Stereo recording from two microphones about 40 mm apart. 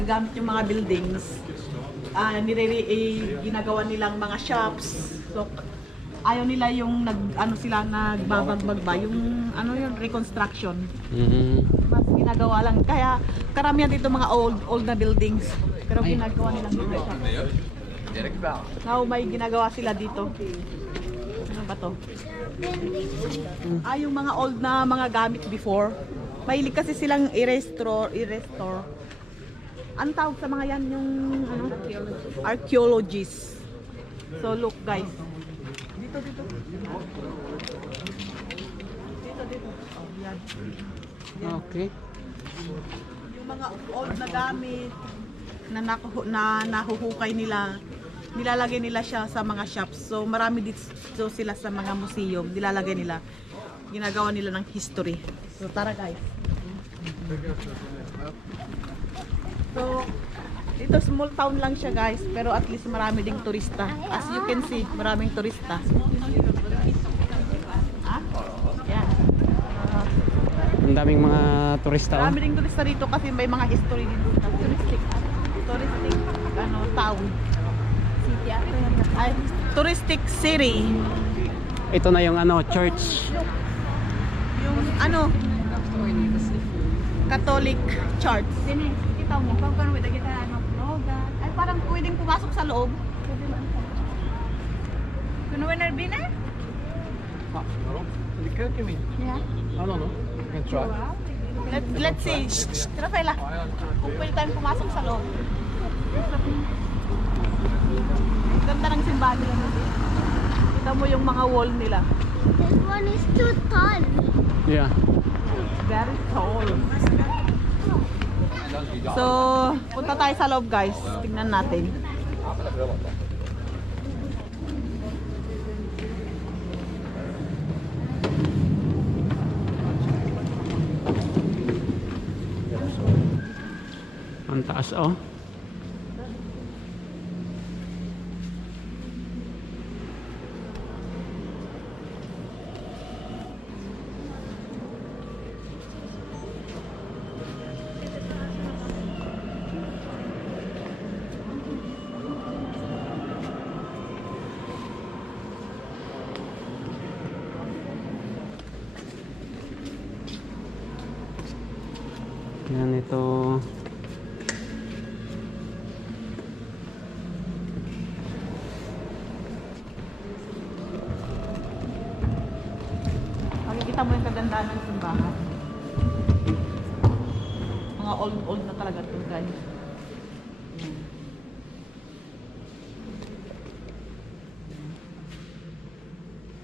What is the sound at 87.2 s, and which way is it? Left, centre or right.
Speech, centre.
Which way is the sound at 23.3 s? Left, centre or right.
Centre.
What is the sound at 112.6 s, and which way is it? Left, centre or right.
Speech, centre.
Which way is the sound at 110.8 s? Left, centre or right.
Centre.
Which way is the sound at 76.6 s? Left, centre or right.
Right.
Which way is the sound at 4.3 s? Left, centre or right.
Centre.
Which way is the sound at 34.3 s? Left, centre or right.
Centre.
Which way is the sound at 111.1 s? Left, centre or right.
Right.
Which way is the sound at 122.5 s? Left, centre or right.
Right.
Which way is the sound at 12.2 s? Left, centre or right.
Centre.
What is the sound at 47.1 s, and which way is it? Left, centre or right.
A woman's voice, centre.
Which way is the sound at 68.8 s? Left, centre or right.
Centre.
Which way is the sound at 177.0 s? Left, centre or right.
Centre.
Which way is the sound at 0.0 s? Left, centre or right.
Centre.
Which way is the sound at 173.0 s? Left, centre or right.
Right.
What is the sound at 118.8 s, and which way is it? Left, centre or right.
Speech, right.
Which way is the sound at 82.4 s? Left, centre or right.
Left.